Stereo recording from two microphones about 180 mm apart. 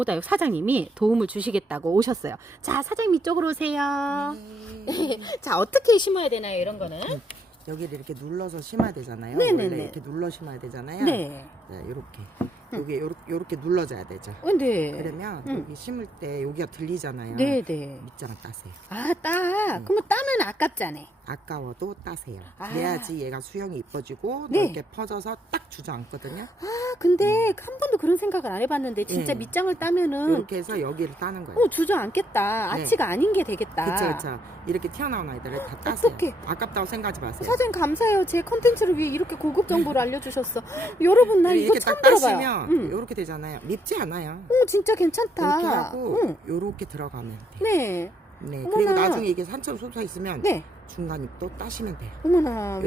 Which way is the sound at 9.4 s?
15° left (ahead or behind).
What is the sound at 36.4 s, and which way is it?
Speech, 55° right (ahead or behind).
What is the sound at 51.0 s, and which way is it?
Speech, 55° right (ahead or behind).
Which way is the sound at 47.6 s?
15° left (ahead or behind).